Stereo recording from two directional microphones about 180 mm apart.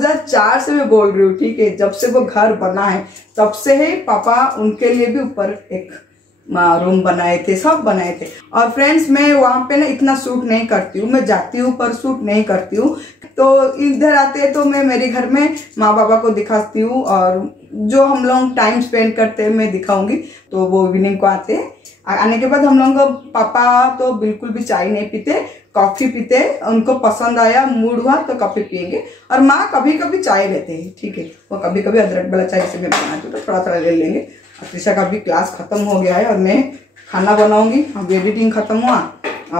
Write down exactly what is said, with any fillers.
दो हज़ार चार से मैं बोल रही हूँ, ठीक है, जब से वो घर बना है तब से ही पापा उनके लिए भी ऊपर एक रूम बनाए थे, सब बनाए थे। और फ्रेंड्स मैं वहाँ पे ना इतना सूट नहीं करती हूँ, मैं जाती हूँ पर सूट नहीं करती हूँ। तो इधर आते हैं तो मैं मेरे घर में माँ बाबा को दिखाती हूँ और जो हम लोग टाइम स्पेंड करते हैं मैं दिखाऊंगी। तो वो इवनिंग को आते हैं, आने के बाद हम लोग पापा तो बिल्कुल भी चाय नहीं पीते, कॉफी पीते, उनको पसंद आया मूड हुआ तो कॉफी पियेंगे। और माँ कभी कभी चाय लेते हैं, ठीक है, वो कभी कभी अदरक वाला चाय से मैं बनाती हूँ तो थोड़ा थोड़ा ले लेंगे। त्रिशा का भी क्लास खत्म हो गया है और मैं खाना बनाऊंगी, अब एडिटिंग खत्म हुआ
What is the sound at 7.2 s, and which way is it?
Speech, 20° left (ahead or behind).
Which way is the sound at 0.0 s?
20° left (ahead or behind).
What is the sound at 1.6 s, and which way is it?
Speech, 20° left (ahead or behind).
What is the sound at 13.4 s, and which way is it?
Speech, 15° left (ahead or behind).